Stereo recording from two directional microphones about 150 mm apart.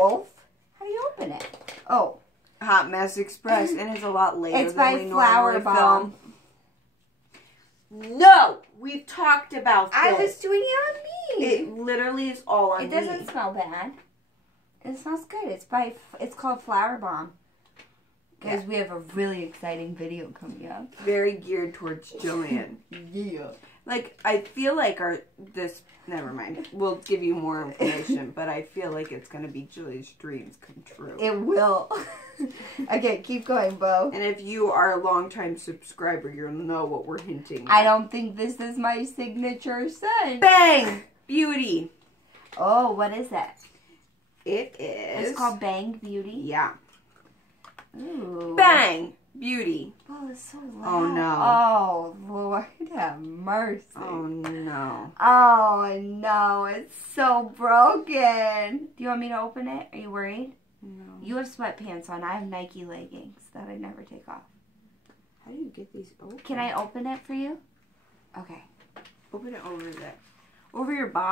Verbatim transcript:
Wolf? How do you open it? Oh. Hot Mess Express, and it's a lot later it's than we normally film. No! We've talked about this. I was doing it on me. It literally is all on me. It doesn't me. smell bad. It smells good. It's by, it's called Flower Bomb. Because yeah. we have a really exciting video coming up. Very geared towards Joanne. Yeah. Like, I feel like our, this, never mind. We'll give you more information, but I feel like it's going to be Julie's dreams come true. It will. Okay, keep going, Bo. And if you are a long-time subscriber, you'll know what we're hinting at. I don't think this is my signature scent. Bang! Beauty. Oh, what is that? It is. It's called Bang Beauty? Yeah. Ooh. Bang! Beauty. Oh, it's so loud. Oh, no. Oh, Lord have mercy. Oh, no. Oh, no. It's so broken. Do you want me to open it? Are you worried? No. You have sweatpants on. I have Nike leggings that I never take off. How do you get these open? Can I open it for you? Okay. Open it over there. Over your body.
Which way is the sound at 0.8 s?
20° right (ahead or behind).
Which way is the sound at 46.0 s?
20° left (ahead or behind).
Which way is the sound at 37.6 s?
20° right (ahead or behind).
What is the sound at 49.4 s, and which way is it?
Speech, 10° left (ahead or behind).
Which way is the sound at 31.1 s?
20° right (ahead or behind).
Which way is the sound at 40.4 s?
10° left (ahead or behind).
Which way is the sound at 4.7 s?
20° right (ahead or behind).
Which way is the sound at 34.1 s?
20° left (ahead or behind).